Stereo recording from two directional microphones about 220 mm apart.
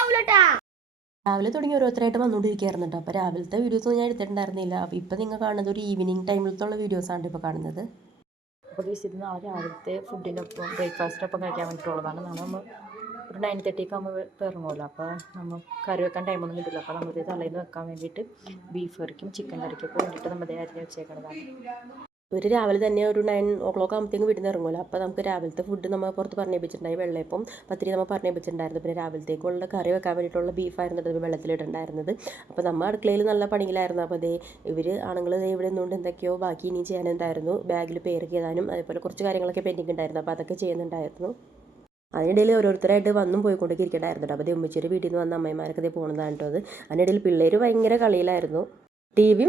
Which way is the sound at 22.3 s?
5° right (ahead or behind).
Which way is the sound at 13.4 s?
5° right (ahead or behind).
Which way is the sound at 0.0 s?
10° right (ahead or behind).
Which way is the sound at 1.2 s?
20° right (ahead or behind).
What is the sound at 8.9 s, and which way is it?
A woman's voice, 5° right (ahead or behind).